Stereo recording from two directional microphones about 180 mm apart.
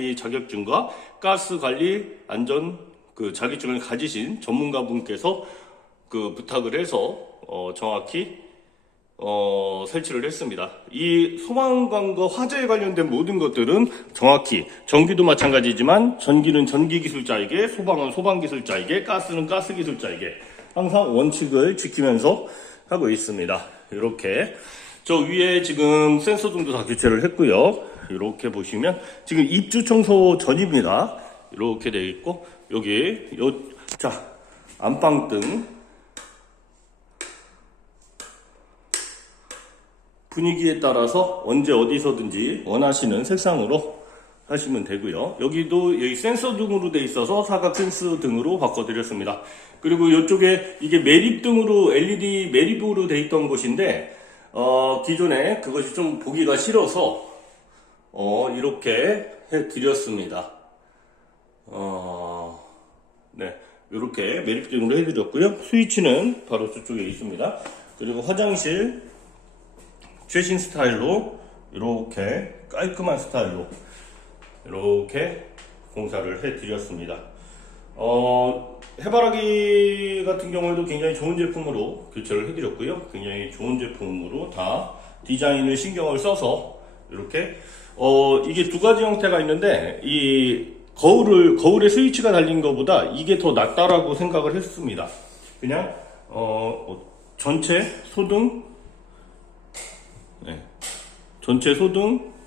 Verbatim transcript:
자격증과 가스관리 안전 그 자격증을 가지신 전문가분께서 그 부탁을 해서 어 정확히 어 설치를 했습니다. 이 소방관과 화재에 관련된 모든 것들은 정확히 전기도 마찬가지지만 전기는 전기기술자에게, 소방은 소방기술자에게, 가스는 가스기술자에게 항상 원칙을 지키면서 하고 있습니다. 이렇게 저 위에 지금 센서 등도 다 교체를 했고요. 이렇게 보시면 지금 입주 청소 전입니다. 이렇게 되어 있고, 여기 요 자 안방등 분위기에 따라서 언제 어디서든지 원하시는 색상으로 하시면 되고요. 여기도 여기 센서 등으로 되어 있어서 사각 센서 등으로 바꿔드렸습니다. 그리고 이쪽에 이게 매립등으로 엘이디 매립으로 되어 있던 곳인데 어, 기존에 그것이 좀 보기가 싫어서 어, 이렇게 해드렸습니다. 어, 네, 이렇게 매립등으로 해드렸고요. 스위치는 바로 저쪽에 있습니다. 그리고 화장실 최신 스타일로 이렇게 깔끔한 스타일로 이렇게 공사를 해드렸습니다. 어, 해바라기 같은 경우에도 굉장히 좋은 제품으로 교체를 해드렸고요. 굉장히 좋은 제품으로 다 디자인을 신경을 써서 이렇게 어, 이게 두 가지 형태가 있는데 이 거울을 거울에 스위치가 달린 것보다 이게 더 낫다라고 생각을 했습니다. 그냥 어, 전체 소등 네. 전체 소등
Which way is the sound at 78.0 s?
5° right (ahead or behind).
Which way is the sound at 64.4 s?
35° right (ahead or behind).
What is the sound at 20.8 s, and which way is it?
Speech, 35° left (ahead or behind).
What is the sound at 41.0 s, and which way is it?
A man's voice, 20° right (ahead or behind).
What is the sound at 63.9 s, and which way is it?
Mantra, 15° right (ahead or behind).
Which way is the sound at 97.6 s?
30° left (ahead or behind).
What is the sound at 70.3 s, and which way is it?
Speech, centre (ahead or behind).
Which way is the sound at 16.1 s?
30° left (ahead or behind).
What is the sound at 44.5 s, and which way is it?
A man's voice, 10° right (ahead or behind).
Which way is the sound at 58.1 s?
10° right (ahead or behind).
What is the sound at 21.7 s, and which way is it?
Speech, 15° left (ahead or behind).